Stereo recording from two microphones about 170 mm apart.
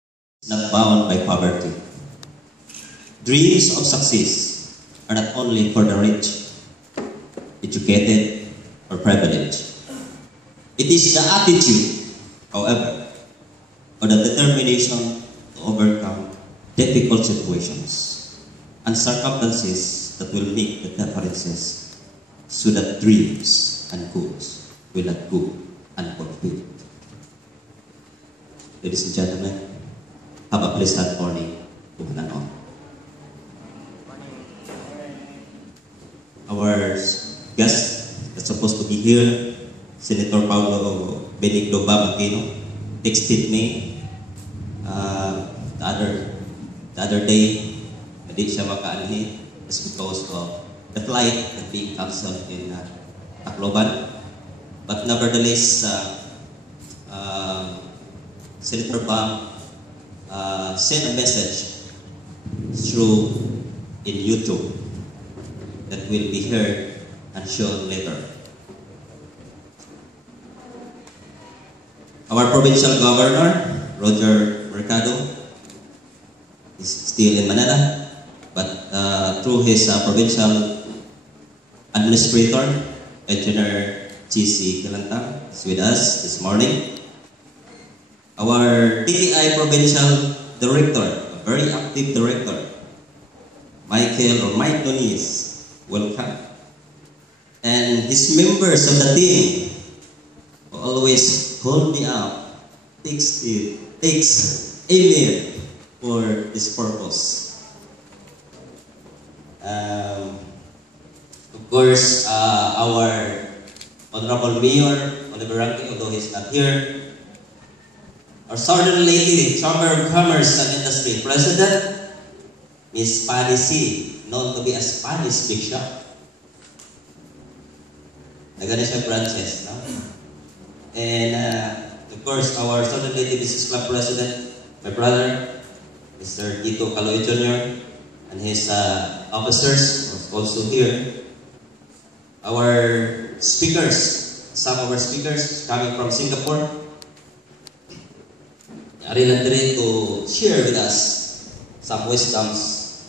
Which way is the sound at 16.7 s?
20° right (ahead or behind).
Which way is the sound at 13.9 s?
20° right (ahead or behind).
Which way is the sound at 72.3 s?
20° right (ahead or behind).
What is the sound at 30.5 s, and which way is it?
A man's voice, 20° right (ahead or behind).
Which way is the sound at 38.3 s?
15° right (ahead or behind).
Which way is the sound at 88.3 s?
20° right (ahead or behind).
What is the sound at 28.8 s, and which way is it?
A man's voice, 20° right (ahead or behind).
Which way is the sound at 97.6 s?
20° right (ahead or behind).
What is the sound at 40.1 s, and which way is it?
Mantra, 15° right (ahead or behind).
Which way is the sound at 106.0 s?
20° right (ahead or behind).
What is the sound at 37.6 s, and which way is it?
Mantra, 15° right (ahead or behind).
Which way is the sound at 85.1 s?
20° right (ahead or behind).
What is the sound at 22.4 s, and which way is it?
A man's voice, 15° right (ahead or behind).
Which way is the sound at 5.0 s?
20° right (ahead or behind).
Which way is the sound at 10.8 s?
20° right (ahead or behind).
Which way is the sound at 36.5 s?
15° right (ahead or behind).